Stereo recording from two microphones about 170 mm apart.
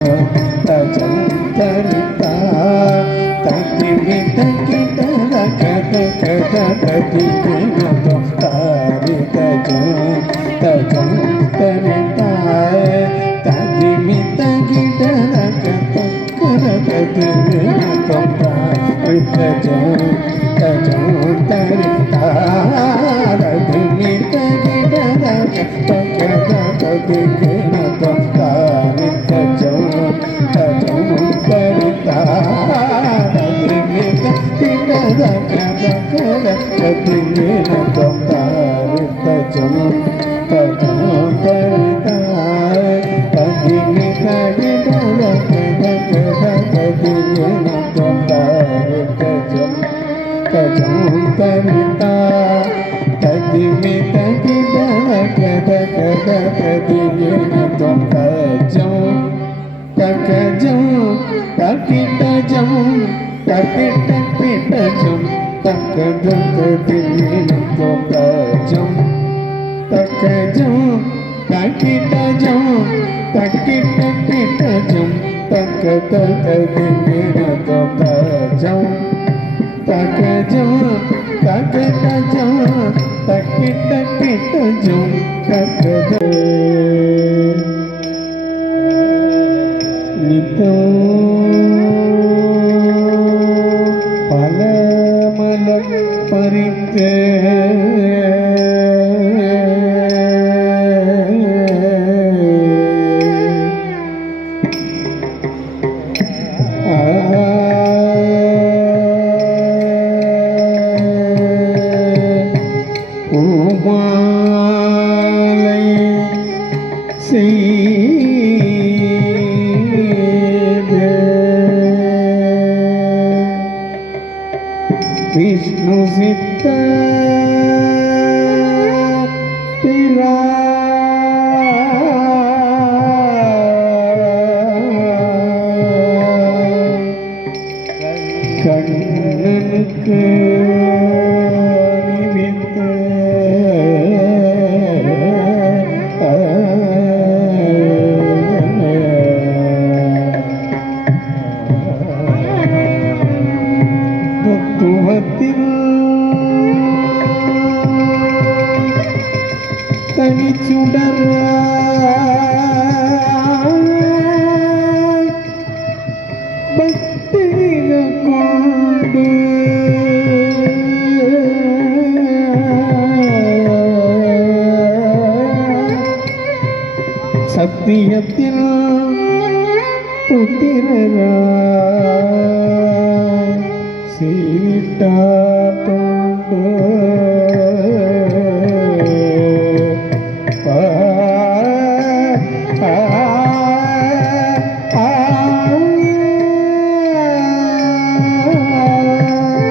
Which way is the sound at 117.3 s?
40° left (ahead or behind).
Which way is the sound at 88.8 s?
45° left (ahead or behind).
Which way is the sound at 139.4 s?
40° left (ahead or behind).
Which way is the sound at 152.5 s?
40° left (ahead or behind).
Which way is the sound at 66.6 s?
30° left (ahead or behind).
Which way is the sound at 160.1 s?
40° left (ahead or behind).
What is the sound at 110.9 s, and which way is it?
Music, 40° left (ahead or behind).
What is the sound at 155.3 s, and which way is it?
Music, 45° left (ahead or behind).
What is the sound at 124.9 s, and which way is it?
Wind chime, 40° left (ahead or behind).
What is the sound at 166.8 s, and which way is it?
Music, 40° left (ahead or behind).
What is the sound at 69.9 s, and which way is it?
Music, 30° left (ahead or behind).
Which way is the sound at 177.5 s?
40° left (ahead or behind).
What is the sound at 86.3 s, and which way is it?
Music, 45° left (ahead or behind).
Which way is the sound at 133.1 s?
40° left (ahead or behind).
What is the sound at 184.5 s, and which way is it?
Music, 40° left (ahead or behind).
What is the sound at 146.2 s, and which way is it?
Music, 40° left (ahead or behind).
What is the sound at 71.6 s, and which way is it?
Music, 30° left (ahead or behind).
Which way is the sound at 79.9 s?
30° left (ahead or behind).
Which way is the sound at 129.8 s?
40° left (ahead or behind).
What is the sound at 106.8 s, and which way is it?
Music, 40° left (ahead or behind).